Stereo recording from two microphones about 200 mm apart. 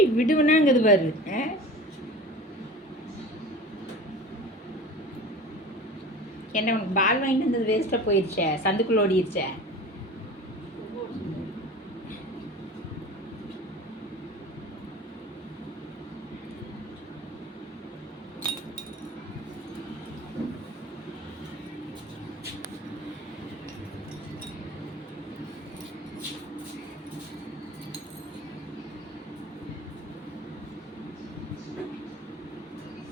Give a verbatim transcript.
விடுவனாங்குது பாரு. என்ன உனக்கு பால் வாங்கிட்டு இருந்தது வேஸ்ட்டாக போயிடுச்சே, சந்துக்குள்ள ஓடிடுச்சே.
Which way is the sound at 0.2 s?
40° left (ahead or behind).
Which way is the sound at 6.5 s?
40° left (ahead or behind).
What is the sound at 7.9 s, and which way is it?
A woman's voice, 50° left (ahead or behind).